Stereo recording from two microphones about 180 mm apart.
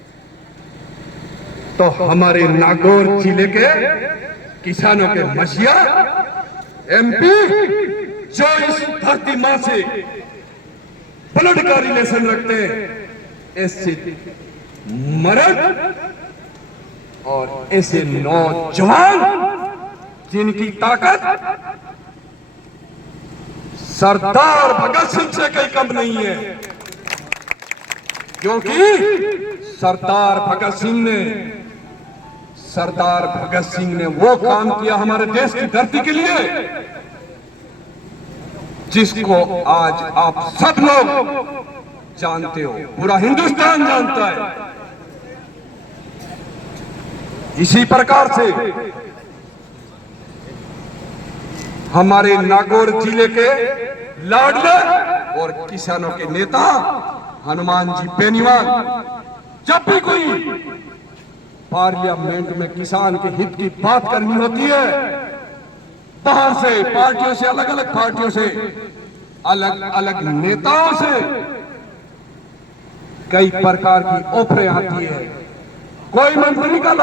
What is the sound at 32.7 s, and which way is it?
A man's voice, 20° left (ahead or behind).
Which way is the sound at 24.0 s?
10° left (ahead or behind).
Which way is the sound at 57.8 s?
20° left (ahead or behind).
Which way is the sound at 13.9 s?
60° left (ahead or behind).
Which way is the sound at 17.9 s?
15° left (ahead or behind).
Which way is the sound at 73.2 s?
20° left (ahead or behind).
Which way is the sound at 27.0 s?
50° right (ahead or behind).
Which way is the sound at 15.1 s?
65° left (ahead or behind).